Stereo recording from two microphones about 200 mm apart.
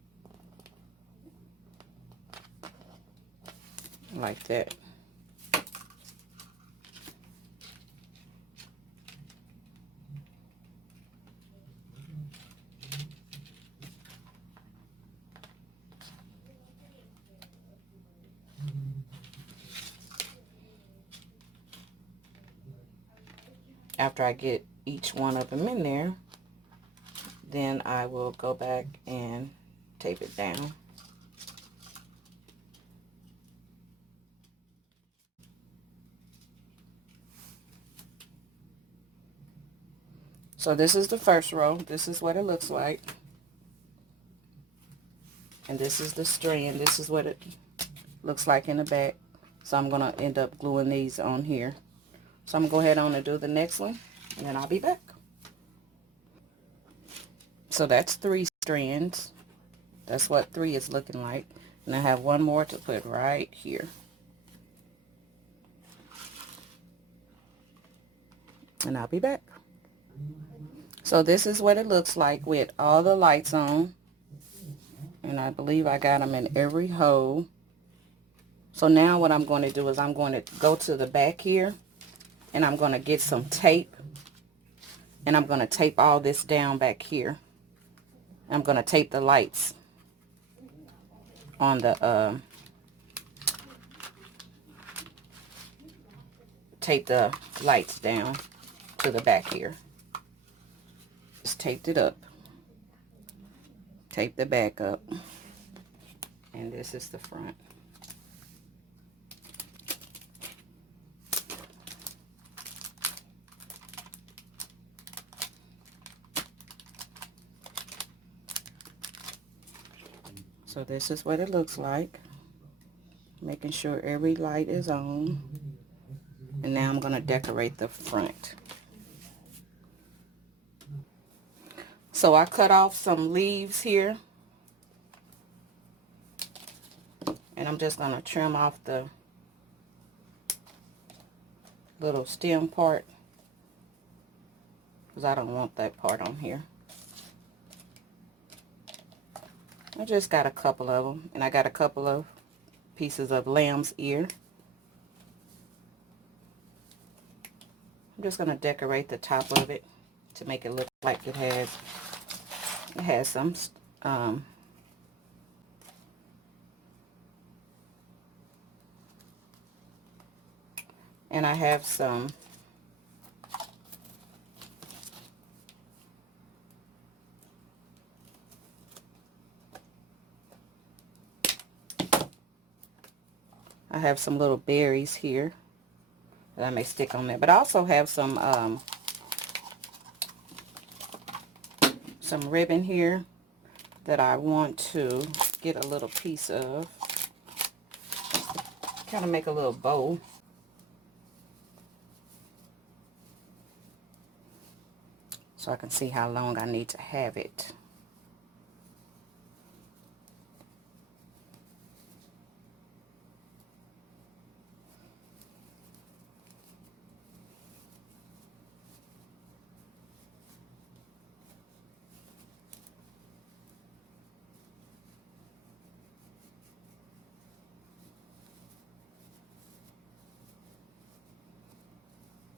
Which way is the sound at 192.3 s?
35° right (ahead or behind).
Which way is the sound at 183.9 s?
30° right (ahead or behind).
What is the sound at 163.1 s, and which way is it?
Speech, 30° right (ahead or behind).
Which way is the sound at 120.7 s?
30° right (ahead or behind).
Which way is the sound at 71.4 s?
45° right (ahead or behind).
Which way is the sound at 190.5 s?
30° right (ahead or behind).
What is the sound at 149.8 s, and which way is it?
Speech, 25° right (ahead or behind).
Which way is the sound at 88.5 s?
25° right (ahead or behind).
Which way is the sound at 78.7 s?
30° right (ahead or behind).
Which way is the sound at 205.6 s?
30° right (ahead or behind).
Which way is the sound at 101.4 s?
35° right (ahead or behind).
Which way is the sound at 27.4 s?
35° right (ahead or behind).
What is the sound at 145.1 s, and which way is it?
Speech, 35° right (ahead or behind).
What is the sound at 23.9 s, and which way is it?
Speech, 30° right (ahead or behind).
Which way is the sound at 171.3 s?
35° right (ahead or behind).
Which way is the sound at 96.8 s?
30° right (ahead or behind).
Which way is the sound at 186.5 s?
30° right (ahead or behind).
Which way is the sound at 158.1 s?
35° right (ahead or behind).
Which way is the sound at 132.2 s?
30° right (ahead or behind).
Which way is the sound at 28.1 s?
25° right (ahead or behind).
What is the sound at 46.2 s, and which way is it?
Speech, 35° right (ahead or behind).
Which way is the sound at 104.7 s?
25° right (ahead or behind).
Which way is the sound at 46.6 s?
40° right (ahead or behind).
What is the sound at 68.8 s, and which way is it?
Speech, 10° right (ahead or behind).